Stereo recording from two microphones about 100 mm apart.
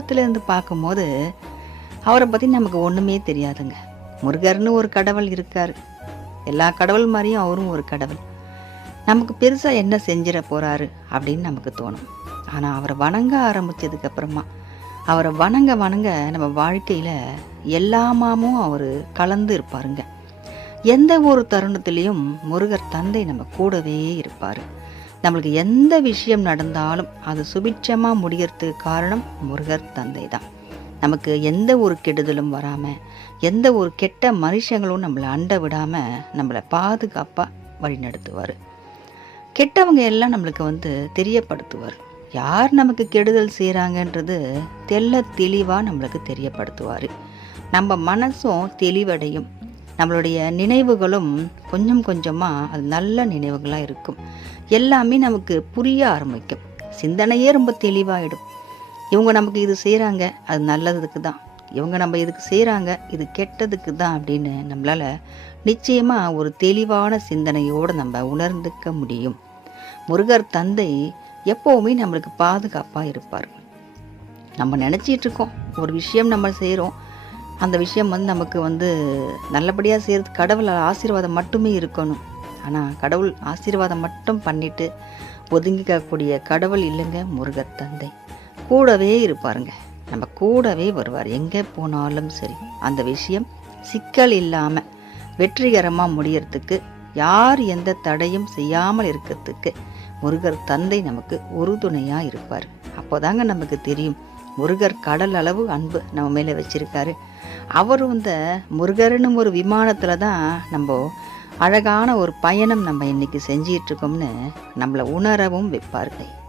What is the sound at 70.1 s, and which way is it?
Speech, 45° right (ahead or behind).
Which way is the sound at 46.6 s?
50° right (ahead or behind).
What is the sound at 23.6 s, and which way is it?
Speech, 50° right (ahead or behind).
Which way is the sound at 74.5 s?
40° right (ahead or behind).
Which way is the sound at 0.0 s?
45° right (ahead or behind).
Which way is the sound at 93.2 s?
45° right (ahead or behind).